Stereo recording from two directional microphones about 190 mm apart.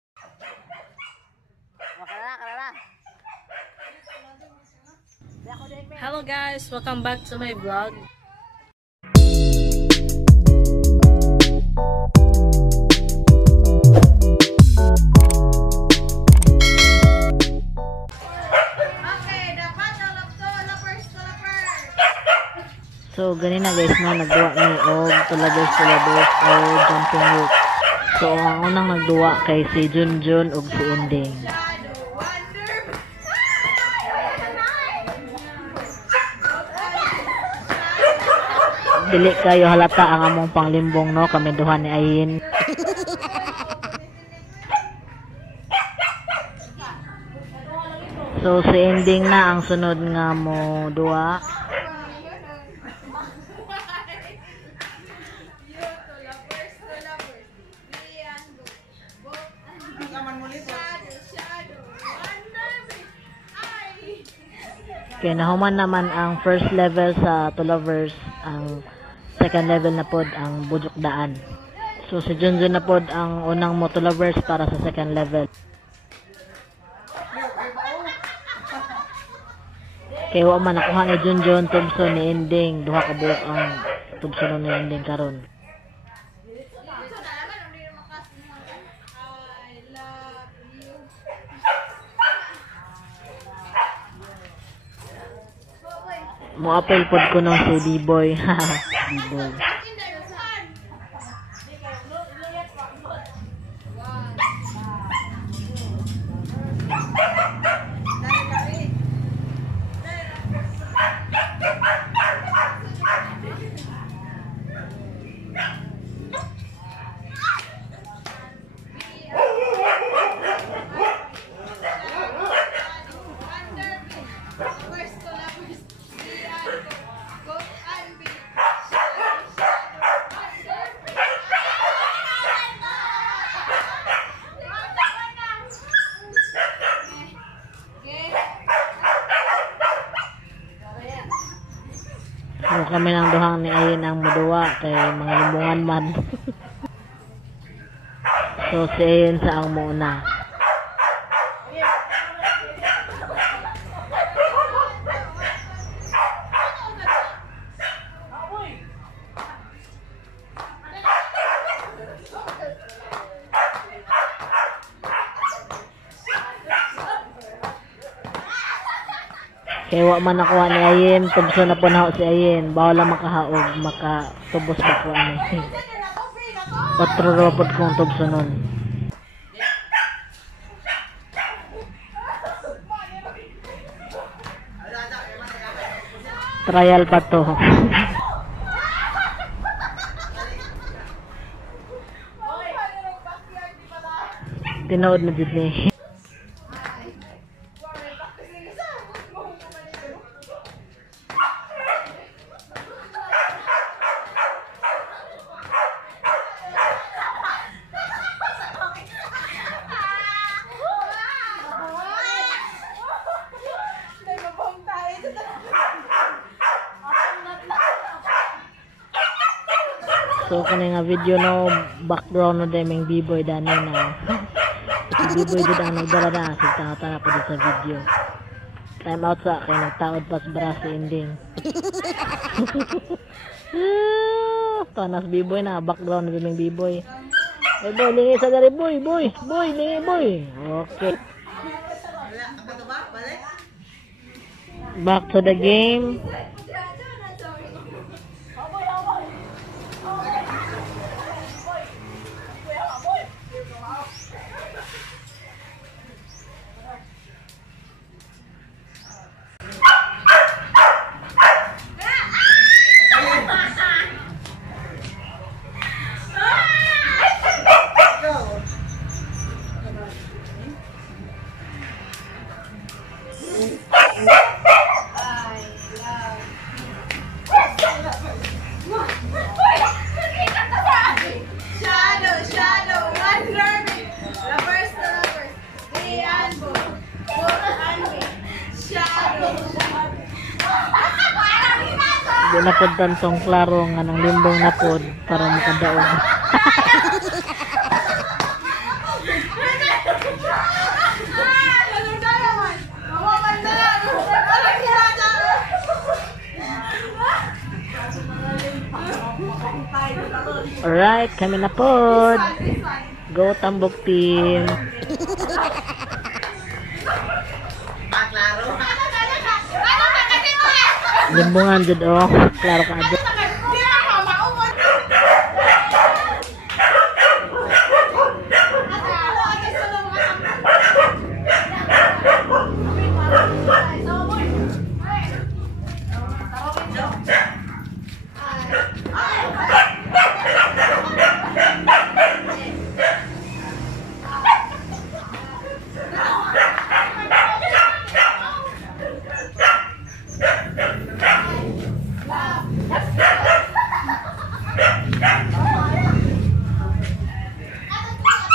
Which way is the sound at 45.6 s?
25° left (ahead or behind).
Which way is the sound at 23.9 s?
Centre (ahead or behind).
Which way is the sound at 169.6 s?
Centre (ahead or behind).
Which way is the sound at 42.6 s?
Centre (ahead or behind).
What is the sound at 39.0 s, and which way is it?
Speech, centre (ahead or behind).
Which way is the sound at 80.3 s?
Centre (ahead or behind).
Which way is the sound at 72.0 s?
Centre (ahead or behind).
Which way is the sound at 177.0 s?
Centre (ahead or behind).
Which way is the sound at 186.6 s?
Centre (ahead or behind).